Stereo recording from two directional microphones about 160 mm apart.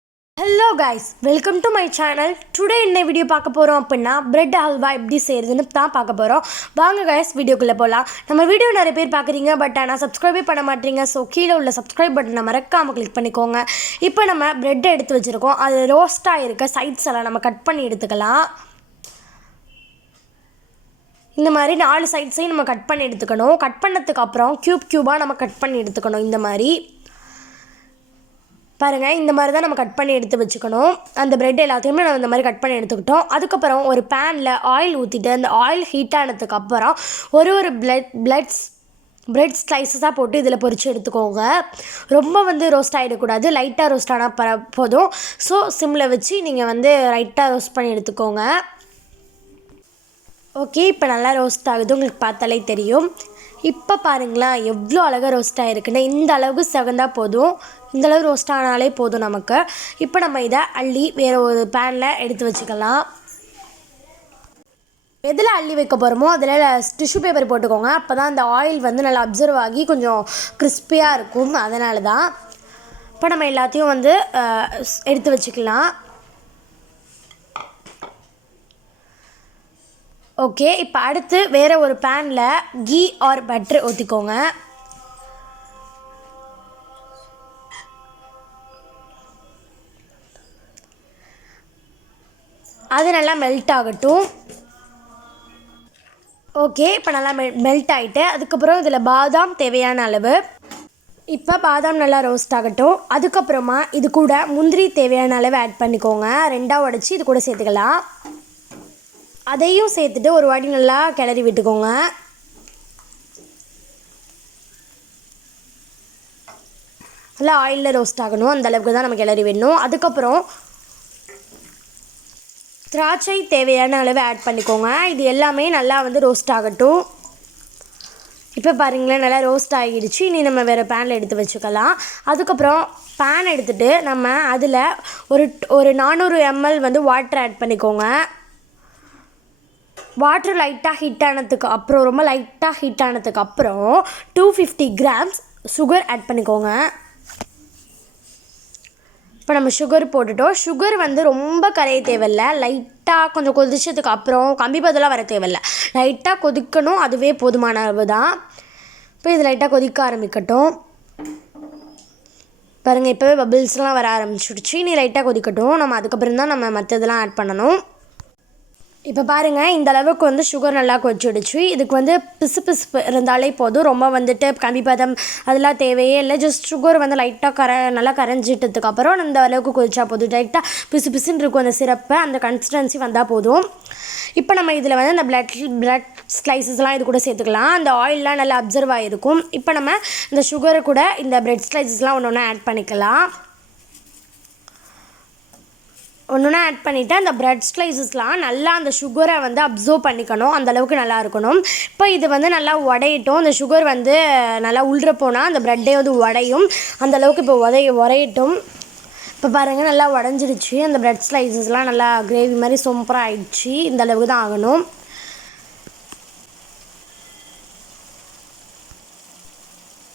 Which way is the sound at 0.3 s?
20° right (ahead or behind).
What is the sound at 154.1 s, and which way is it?
A woman's voice, 10° right (ahead or behind).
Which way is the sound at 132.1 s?
15° right (ahead or behind).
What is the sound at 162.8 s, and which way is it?
A woman's voice, 15° right (ahead or behind).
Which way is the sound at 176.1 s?
10° right (ahead or behind).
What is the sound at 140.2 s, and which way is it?
A woman's voice, 10° right (ahead or behind).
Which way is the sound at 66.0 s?
20° right (ahead or behind).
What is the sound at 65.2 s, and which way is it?
A woman's voice, 20° right (ahead or behind).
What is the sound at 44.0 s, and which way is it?
A woman's voice, 10° right (ahead or behind).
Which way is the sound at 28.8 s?
15° right (ahead or behind).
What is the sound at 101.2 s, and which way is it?
A woman's voice, 25° right (ahead or behind).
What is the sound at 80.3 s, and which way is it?
A woman's voice, 15° right (ahead or behind).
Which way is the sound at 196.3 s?
5° right (ahead or behind).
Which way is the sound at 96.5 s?
15° right (ahead or behind).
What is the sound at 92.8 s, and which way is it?
A woman's voice, 10° right (ahead or behind).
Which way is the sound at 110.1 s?
20° right (ahead or behind).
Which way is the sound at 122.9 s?
15° right (ahead or behind).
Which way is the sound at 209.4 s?
15° right (ahead or behind).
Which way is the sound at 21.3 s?
10° right (ahead or behind).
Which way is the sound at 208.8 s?
15° right (ahead or behind).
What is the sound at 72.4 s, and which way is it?
A woman's voice, 10° right (ahead or behind).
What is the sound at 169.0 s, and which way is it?
A woman's voice, 25° right (ahead or behind).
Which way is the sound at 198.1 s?
10° right (ahead or behind).